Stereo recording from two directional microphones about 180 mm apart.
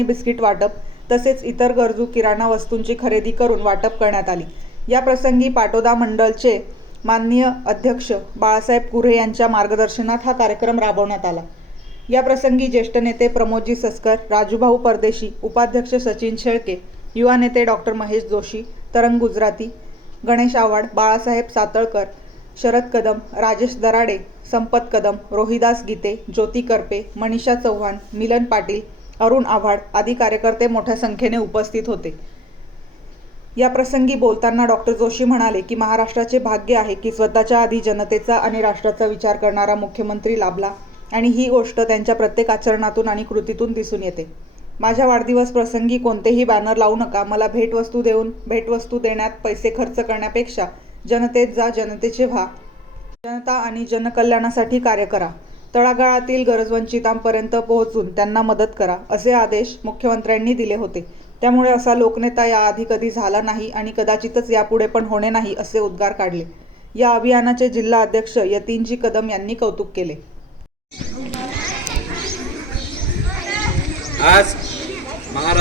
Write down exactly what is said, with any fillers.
Biscuit वाटप तसेच इतर गरजू किराणा वस्तूंची खरेदी करून वाटप करण्यात आली। या प्रसंगी पाटोदा मंडलचे माननीय अध्यक्ष बाळासाहेब कुऱ्हे यांच्या मार्गदर्शनात हा कार्यक्रम राबवण्यात आला। या प्रसंगी ज्येष्ठ नेते प्रमोदजी सस्कर, राजूभाऊ परदेशी, उपाध्यक्ष सचिन शेळके, युवा नेते डॉक्टर महेश जोशी, तरंग गुजराती, गणेश आव्हाड, बाळासाहेब सातळकर, शरद कदम, राजेश दराडे, संपत कदम, रोहिदास गीते, ज्योती करपे, मनीषा चव्हाण, मिलन पाटील, अरुण आव्हाड आदी कार्यकर्ते मोठ्या संख्येने उपस्थित होते। या प्रसंगी बोलताना डॉक्टर जोशी म्हणाले की महाराष्ट्राचे भाग्य आहे की स्वतःच्या आधी जनतेचा आणि राष्ट्राचा विचार करणारा मुख्यमंत्री लाभला आणि ही गोष्ट त्यांच्या प्रत्येक आचरणातून आणि कृतीतून दिसून येते। माझ्या वाढदिवस प्रसंगी कोणतेही बॅनर लावू नका, मला भेटवस्तू देऊन भेटवस्तू देण्यात पैसे खर्च करण्यापेक्षा जनतेत जा, जनतेचे व्हा, जनता आणि जनकल्याणासाठी कार्य करा, तळागाळातील गरजवंचितांपर्यंत पोहोचून त्यांना मदत करा असे आदेश मुख्यमंत्र्यांनी दिले होते। त्यामुळे असा लोकनेता याआधी कधी झाला नाही आणि कदाचितच यापुढे पण होणे नाही असे उद्गार काढले। या अभियानाचे जिल्हा अध्यक्ष यतीनजी कदम यांनी कौतुक केले। आज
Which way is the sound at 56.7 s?
30° right (ahead or behind).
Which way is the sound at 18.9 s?
30° right (ahead or behind).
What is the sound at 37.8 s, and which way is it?
A woman's voice, 30° right (ahead or behind).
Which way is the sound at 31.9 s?
30° right (ahead or behind).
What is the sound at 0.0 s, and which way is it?
A woman's voice, 30° right (ahead or behind).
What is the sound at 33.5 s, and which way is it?
Speech, 35° right (ahead or behind).